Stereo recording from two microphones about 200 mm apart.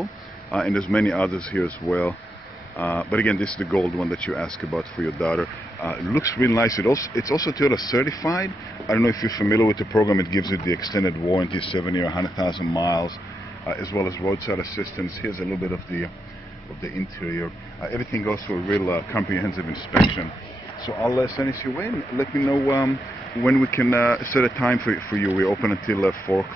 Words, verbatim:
uh, and there's many others here as well. Uh, but again, this is the gold one that you asked about for your daughter. Uh, it looks really nice. It also, it's also Toyota certified. I don't know if you're familiar with the program. It gives you the extended warranty, seven year, one hundred thousand miles, uh, as well as roadside assistance. Here's a little bit of the of the interior. Uh, everything goes through a real uh, comprehensive inspection. So I'll uh, send this your way and let me know um, when we can uh, set a time for for you. We open until uh, four o'clock.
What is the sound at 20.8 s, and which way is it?
Speech, 15° left (ahead or behind).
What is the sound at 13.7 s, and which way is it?
Speech, 15° left (ahead or behind).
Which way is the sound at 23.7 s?
10° left (ahead or behind).